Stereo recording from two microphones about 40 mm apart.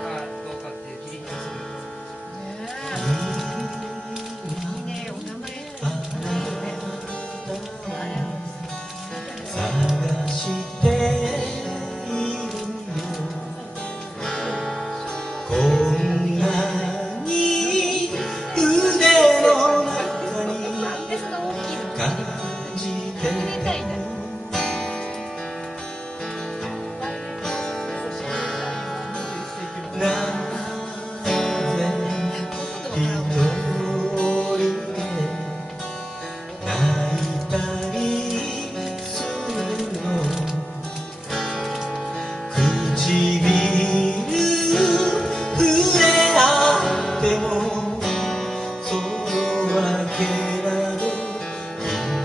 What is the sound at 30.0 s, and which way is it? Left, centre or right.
Music, centre.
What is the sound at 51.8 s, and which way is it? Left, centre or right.
Music, centre.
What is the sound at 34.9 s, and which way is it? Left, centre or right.
Music, centre.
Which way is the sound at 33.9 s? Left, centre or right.
Left.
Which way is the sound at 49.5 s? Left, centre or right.
Left.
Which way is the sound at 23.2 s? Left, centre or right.
Centre.